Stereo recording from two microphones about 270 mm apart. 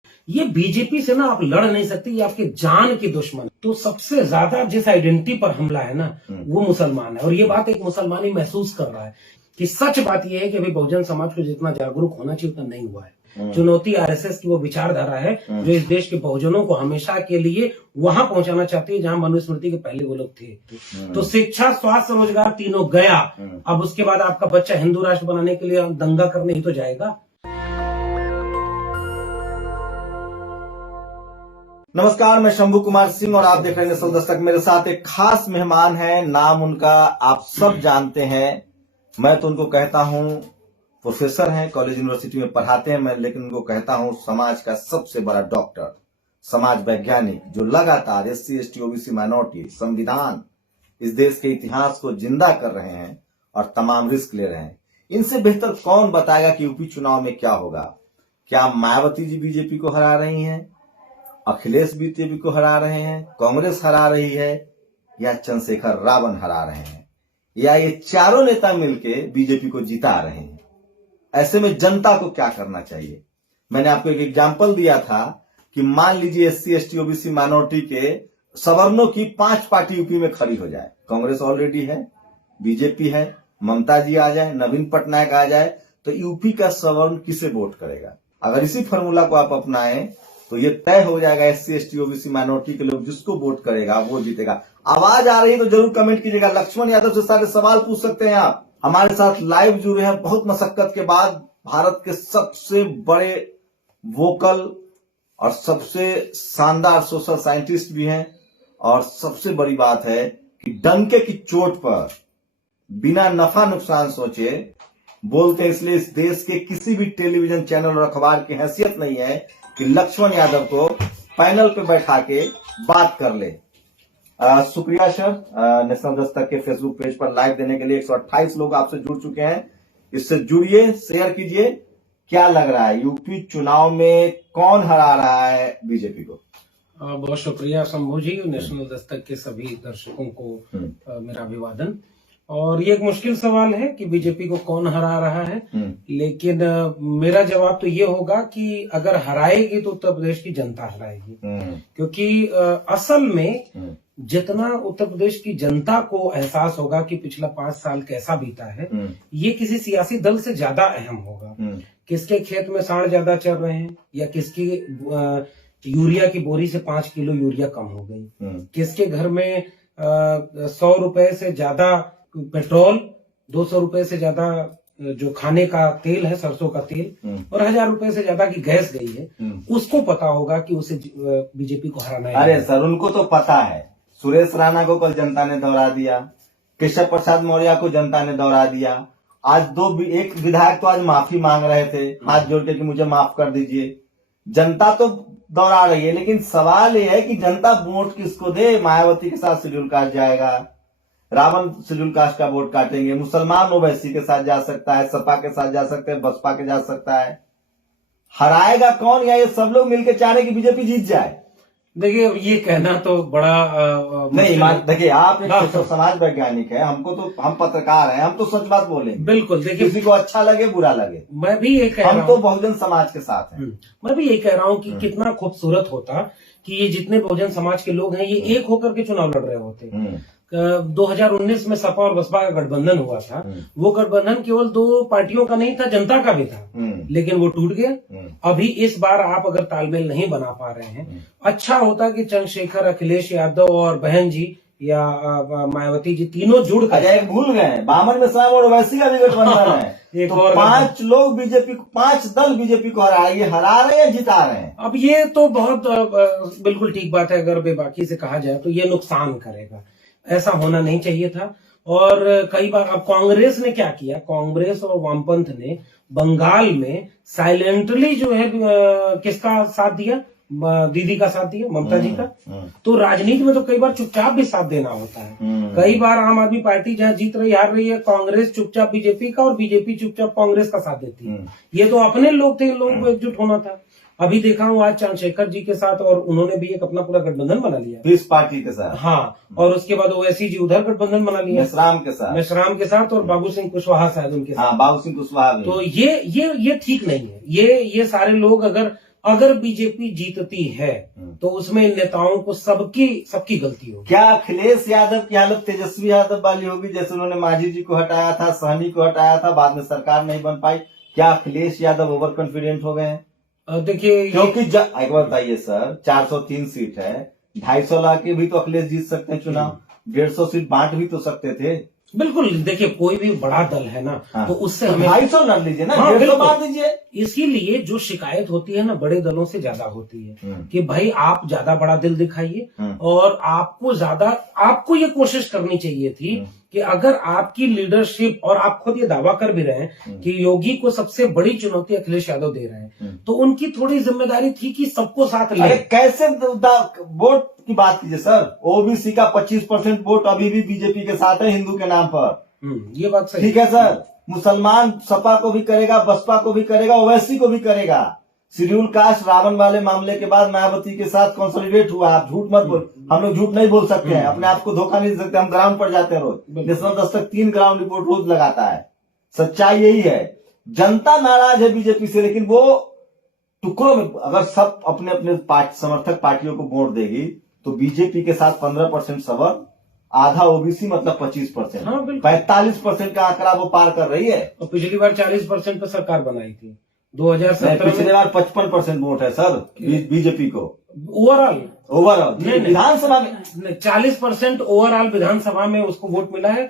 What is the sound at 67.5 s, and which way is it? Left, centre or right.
Speech, centre.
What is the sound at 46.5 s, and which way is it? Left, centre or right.
Speech, centre.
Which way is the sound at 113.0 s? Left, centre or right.
Centre.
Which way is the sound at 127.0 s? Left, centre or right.
Centre.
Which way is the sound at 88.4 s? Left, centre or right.
Centre.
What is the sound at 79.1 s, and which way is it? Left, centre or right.
Speech, centre.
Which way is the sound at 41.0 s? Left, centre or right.
Centre.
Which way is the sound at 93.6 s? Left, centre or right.
Centre.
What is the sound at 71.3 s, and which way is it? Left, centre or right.
Speech, centre.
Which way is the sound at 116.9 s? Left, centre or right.
Centre.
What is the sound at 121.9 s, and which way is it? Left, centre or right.
Speech, centre.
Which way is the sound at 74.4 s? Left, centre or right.
Centre.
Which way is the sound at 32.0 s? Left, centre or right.
Centre.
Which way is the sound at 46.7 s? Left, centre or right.
Centre.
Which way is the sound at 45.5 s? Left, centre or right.
Centre.